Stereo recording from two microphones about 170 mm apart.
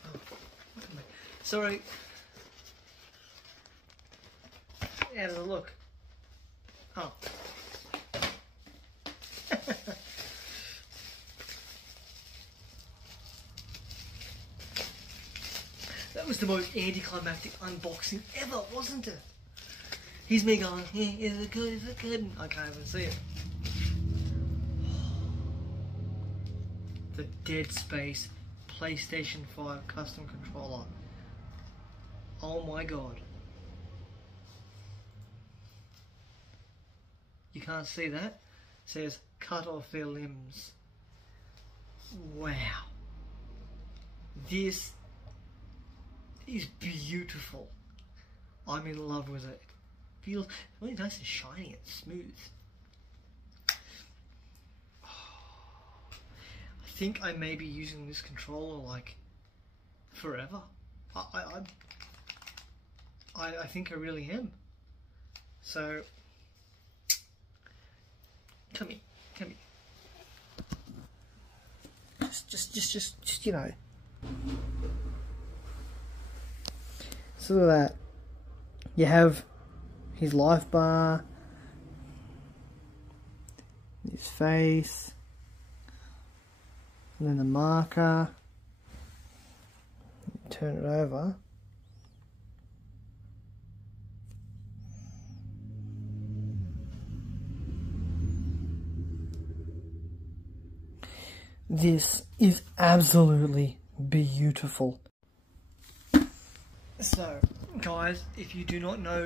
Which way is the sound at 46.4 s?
10° right (ahead or behind).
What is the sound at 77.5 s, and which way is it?
Speech, 10° left (ahead or behind).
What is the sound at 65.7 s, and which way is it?
Speech, centre (ahead or behind).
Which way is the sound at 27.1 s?
10° right (ahead or behind).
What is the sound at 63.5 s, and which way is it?
Speech, 5° right (ahead or behind).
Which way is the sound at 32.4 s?
5° right (ahead or behind).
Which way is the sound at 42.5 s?
5° right (ahead or behind).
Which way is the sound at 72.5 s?
20° right (ahead or behind).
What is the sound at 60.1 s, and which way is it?
Speech, 5° right (ahead or behind).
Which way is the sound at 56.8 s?
5° right (ahead or behind).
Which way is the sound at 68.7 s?
10° right (ahead or behind).